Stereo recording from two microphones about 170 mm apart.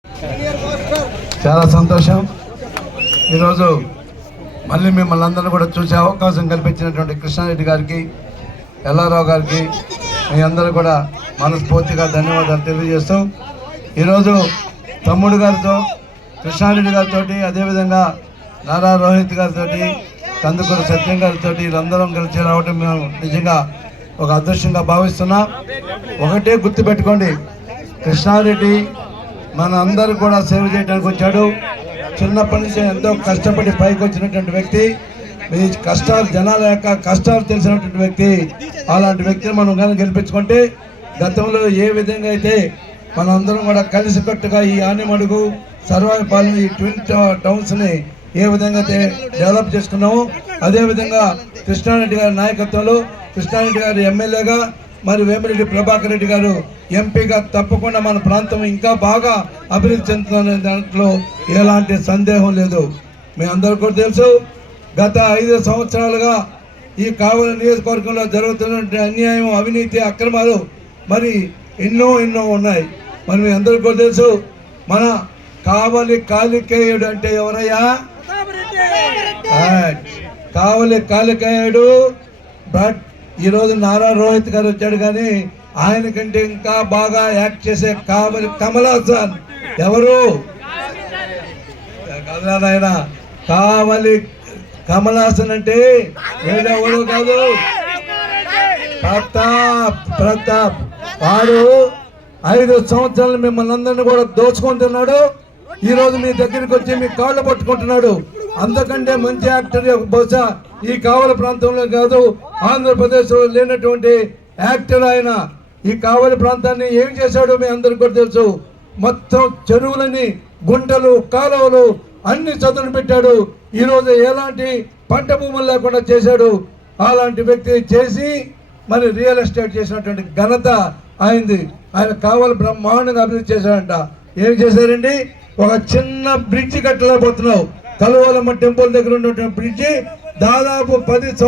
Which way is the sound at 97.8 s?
20° left (ahead or behind).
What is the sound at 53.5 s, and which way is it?
A man's voice, 35° left (ahead or behind).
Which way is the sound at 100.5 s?
25° left (ahead or behind).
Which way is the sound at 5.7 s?
5° right (ahead or behind).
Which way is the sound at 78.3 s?
70° left (ahead or behind).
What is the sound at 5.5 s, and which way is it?
A man's voice, 15° left (ahead or behind).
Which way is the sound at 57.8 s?
40° left (ahead or behind).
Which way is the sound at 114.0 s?
30° left (ahead or behind).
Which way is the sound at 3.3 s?
5° right (ahead or behind).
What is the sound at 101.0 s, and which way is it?
A man's voice, centre (ahead or behind).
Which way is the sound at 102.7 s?
25° left (ahead or behind).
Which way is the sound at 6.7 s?
15° left (ahead or behind).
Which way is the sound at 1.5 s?
Centre (ahead or behind).